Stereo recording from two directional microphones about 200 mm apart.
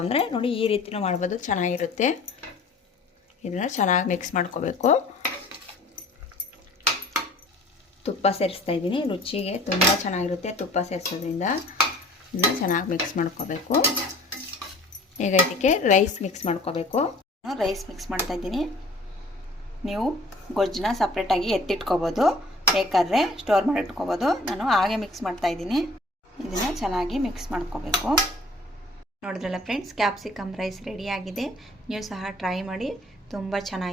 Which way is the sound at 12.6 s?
40° left (ahead or behind).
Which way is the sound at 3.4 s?
35° left (ahead or behind).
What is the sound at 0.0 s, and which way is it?
A woman's voice, 30° left (ahead or behind).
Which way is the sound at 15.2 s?
35° left (ahead or behind).